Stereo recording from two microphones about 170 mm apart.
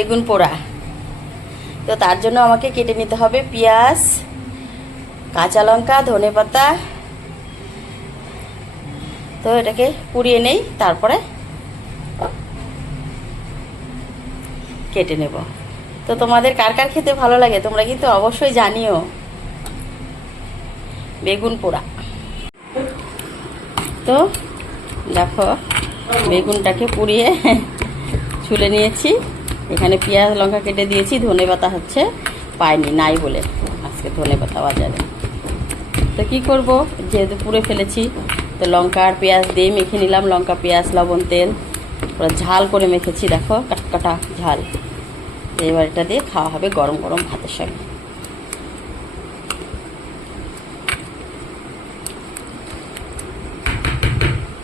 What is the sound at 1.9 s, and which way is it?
A woman's voice, centre (ahead or behind).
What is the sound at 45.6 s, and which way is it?
Speech, 5° left (ahead or behind).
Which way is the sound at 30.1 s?
10° left (ahead or behind).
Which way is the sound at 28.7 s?
30° right (ahead or behind).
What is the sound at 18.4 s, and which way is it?
A woman's voice, 10° right (ahead or behind).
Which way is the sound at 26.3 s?
Centre (ahead or behind).